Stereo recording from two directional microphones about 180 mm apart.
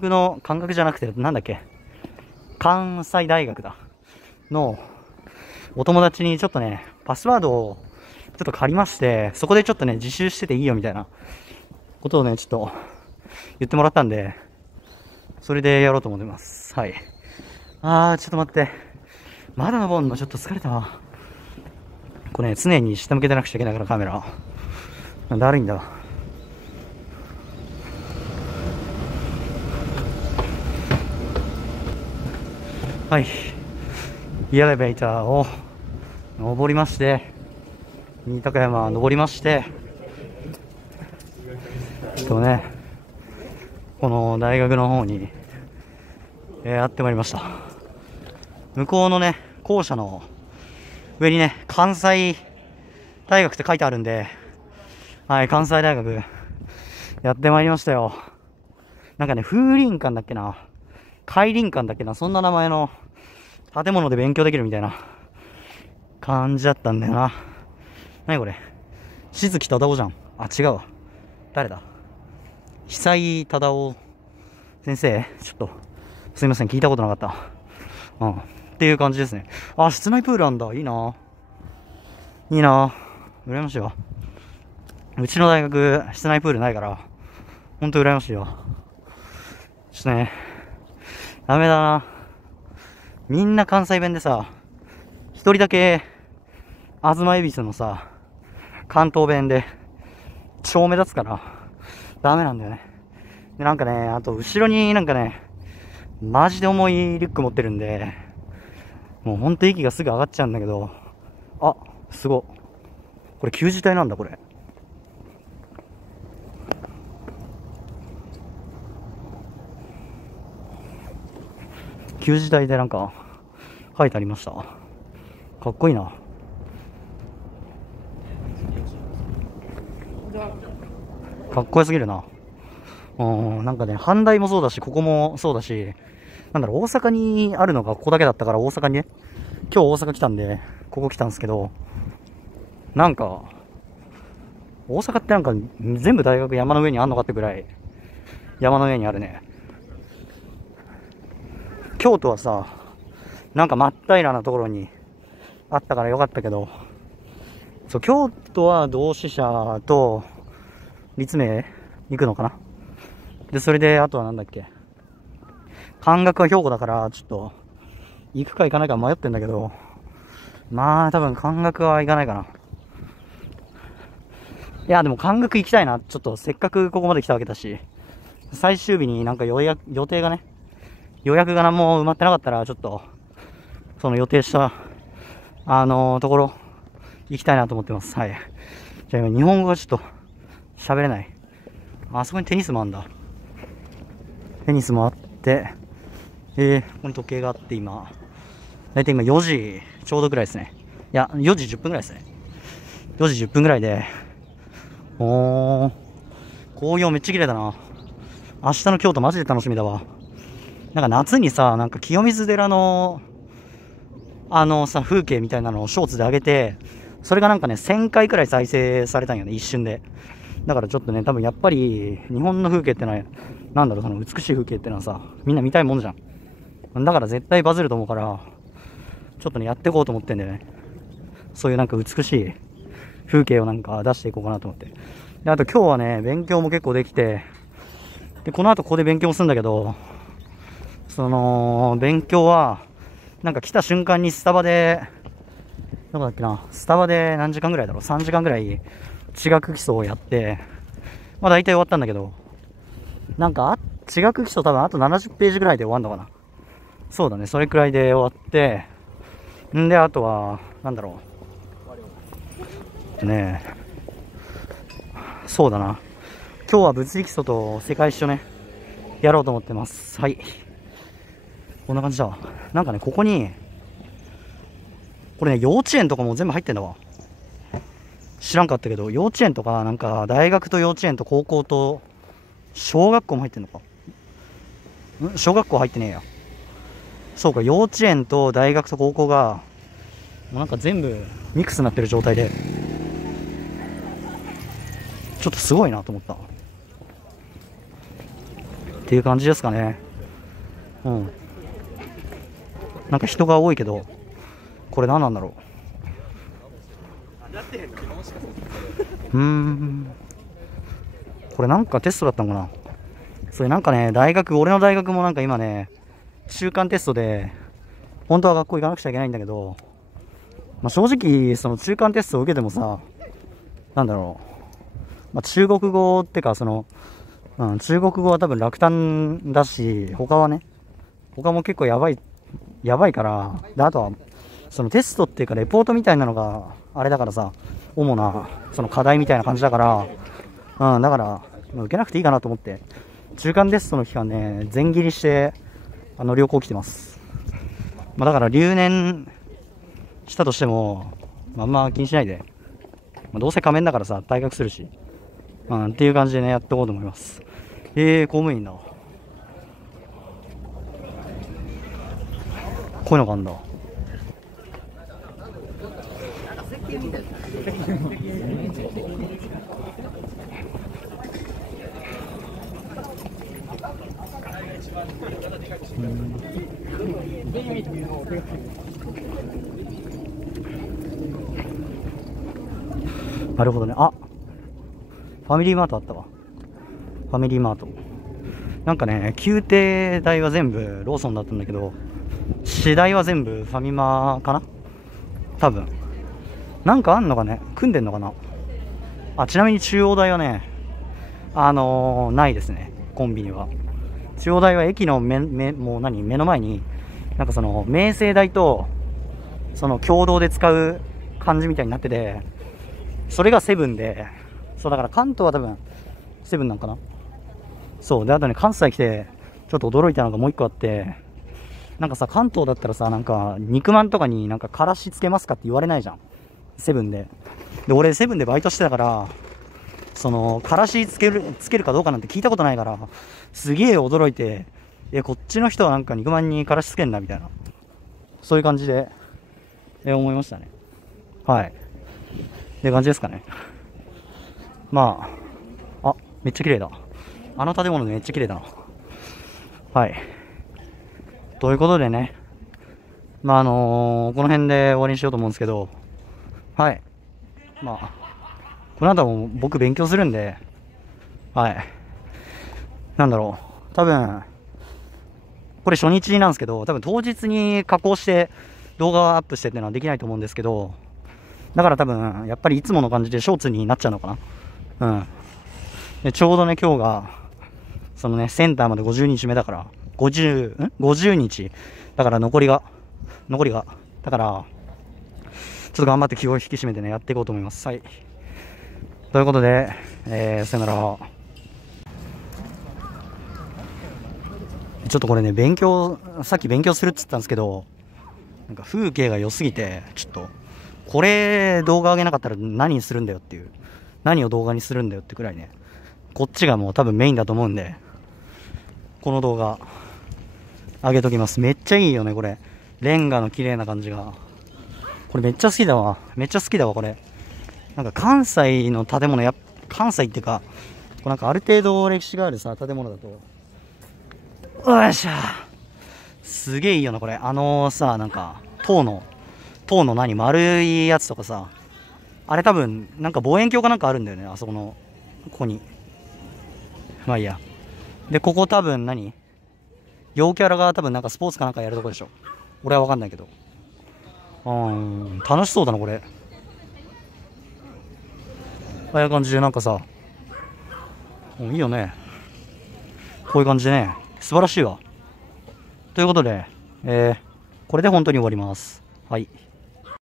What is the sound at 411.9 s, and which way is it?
A man's voice, centre (ahead or behind).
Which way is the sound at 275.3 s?
Centre (ahead or behind).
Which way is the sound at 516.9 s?
10° left (ahead or behind).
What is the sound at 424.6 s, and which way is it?
Speech, 15° left (ahead or behind).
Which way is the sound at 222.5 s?
Centre (ahead or behind).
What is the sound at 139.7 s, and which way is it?
Speech, 25° right (ahead or behind).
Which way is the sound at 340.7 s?
20° left (ahead or behind).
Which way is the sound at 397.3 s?
15° left (ahead or behind).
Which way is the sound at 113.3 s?
5° right (ahead or behind).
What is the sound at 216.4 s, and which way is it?
Speech, 5° left (ahead or behind).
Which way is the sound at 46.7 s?
5° right (ahead or behind).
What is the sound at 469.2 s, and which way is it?
Speech, 15° left (ahead or behind).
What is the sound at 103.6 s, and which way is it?
Speech, 15° right (ahead or behind).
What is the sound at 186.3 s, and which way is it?
Speech, 15° left (ahead or behind).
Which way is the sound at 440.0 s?
40° left (ahead or behind).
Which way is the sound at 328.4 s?
Centre (ahead or behind).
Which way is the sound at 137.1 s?
30° right (ahead or behind).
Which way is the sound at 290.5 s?
30° left (ahead or behind).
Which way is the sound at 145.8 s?
5° left (ahead or behind).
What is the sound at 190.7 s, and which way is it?
Speech, 10° right (ahead or behind).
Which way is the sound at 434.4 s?
15° left (ahead or behind).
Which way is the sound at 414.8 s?
10° left (ahead or behind).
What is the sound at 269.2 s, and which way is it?
Speech, 15° left (ahead or behind).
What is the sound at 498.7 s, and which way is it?
Speech, 15° right (ahead or behind).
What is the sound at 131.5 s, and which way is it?
Speech, 10° left (ahead or behind).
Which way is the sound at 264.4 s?
20° right (ahead or behind).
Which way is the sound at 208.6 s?
10° left (ahead or behind).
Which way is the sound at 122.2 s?
20° left (ahead or behind).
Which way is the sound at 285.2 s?
15° left (ahead or behind).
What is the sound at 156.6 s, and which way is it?
Speech, 35° right (ahead or behind).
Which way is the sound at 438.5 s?
25° left (ahead or behind).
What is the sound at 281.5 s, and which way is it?
Speech, 35° left (ahead or behind).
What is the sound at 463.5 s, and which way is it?
Speech, 25° right (ahead or behind).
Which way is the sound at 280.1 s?
15° left (ahead or behind).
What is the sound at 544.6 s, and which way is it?
Speech, 10° right (ahead or behind).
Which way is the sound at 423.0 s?
20° left (ahead or behind).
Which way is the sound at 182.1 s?
10° left (ahead or behind).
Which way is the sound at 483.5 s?
15° left (ahead or behind).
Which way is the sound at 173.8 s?
5° left (ahead or behind).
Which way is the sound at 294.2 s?
40° left (ahead or behind).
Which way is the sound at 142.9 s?
10° right (ahead or behind).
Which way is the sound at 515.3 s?
25° right (ahead or behind).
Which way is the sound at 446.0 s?
10° right (ahead or behind).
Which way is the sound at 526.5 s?
10° right (ahead or behind).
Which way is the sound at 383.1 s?
10° left (ahead or behind).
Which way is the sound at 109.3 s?
10° left (ahead or behind).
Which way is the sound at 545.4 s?
5° left (ahead or behind).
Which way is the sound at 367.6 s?
55° left (ahead or behind).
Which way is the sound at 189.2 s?
10° left (ahead or behind).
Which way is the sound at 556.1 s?
10° left (ahead or behind).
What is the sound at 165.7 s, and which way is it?
Quack, centre (ahead or behind).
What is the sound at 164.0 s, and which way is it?
Speech, 25° right (ahead or behind).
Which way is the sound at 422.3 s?
30° left (ahead or behind).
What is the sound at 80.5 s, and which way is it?
Speech, 5° left (ahead or behind).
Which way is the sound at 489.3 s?
5° right (ahead or behind).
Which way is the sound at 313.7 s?
Centre (ahead or behind).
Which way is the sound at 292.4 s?
60° left (ahead or behind).